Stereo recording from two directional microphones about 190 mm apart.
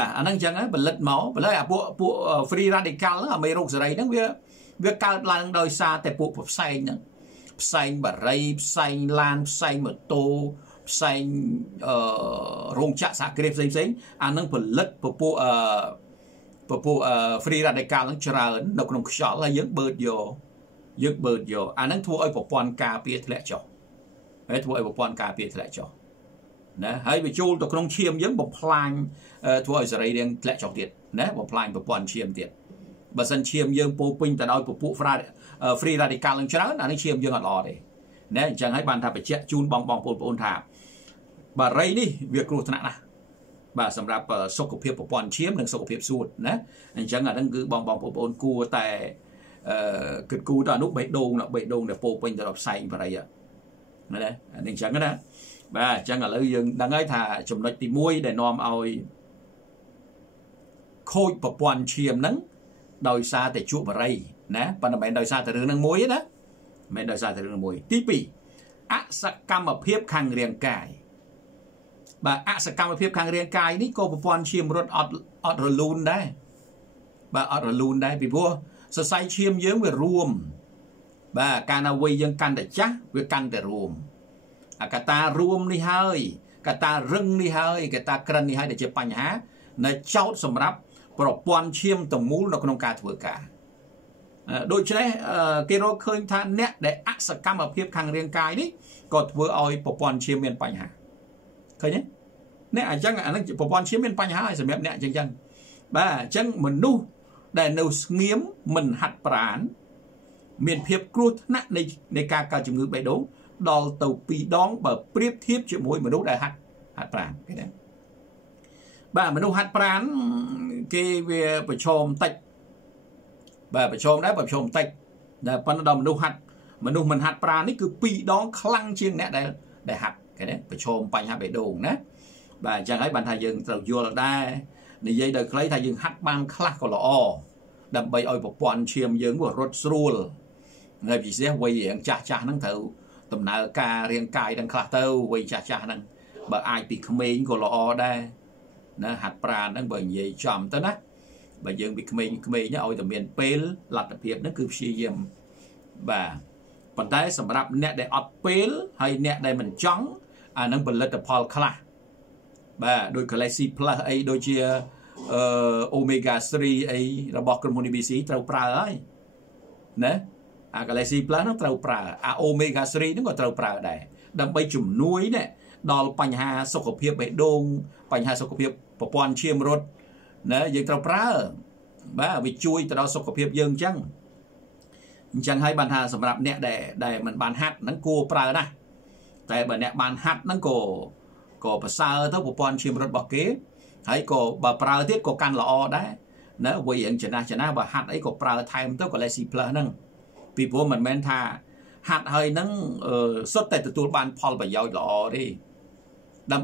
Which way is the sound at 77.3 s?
15° right (ahead or behind).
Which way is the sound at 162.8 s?
15° right (ahead or behind).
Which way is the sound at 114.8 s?
15° right (ahead or behind).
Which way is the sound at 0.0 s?
15° right (ahead or behind).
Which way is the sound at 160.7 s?
15° right (ahead or behind).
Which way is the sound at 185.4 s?
10° right (ahead or behind).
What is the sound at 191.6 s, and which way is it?
Speech, 15° right (ahead or behind).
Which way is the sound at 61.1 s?
15° right (ahead or behind).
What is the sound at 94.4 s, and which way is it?
Speech, 15° right (ahead or behind).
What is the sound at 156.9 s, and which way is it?
Speech, 10° right (ahead or behind).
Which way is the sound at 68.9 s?
10° right (ahead or behind).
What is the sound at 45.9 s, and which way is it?
Speech, 15° right (ahead or behind).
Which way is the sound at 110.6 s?
15° right (ahead or behind).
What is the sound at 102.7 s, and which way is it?
Speech, 15° right (ahead or behind).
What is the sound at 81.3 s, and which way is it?
A man's voice, 15° right (ahead or behind).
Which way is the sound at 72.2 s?
10° right (ahead or behind).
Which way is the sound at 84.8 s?
15° right (ahead or behind).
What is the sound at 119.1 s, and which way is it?
Speech, 15° right (ahead or behind).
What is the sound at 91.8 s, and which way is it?
Speech, 15° right (ahead or behind).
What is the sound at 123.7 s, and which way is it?
Speech, 15° right (ahead or behind).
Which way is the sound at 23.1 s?
15° right (ahead or behind).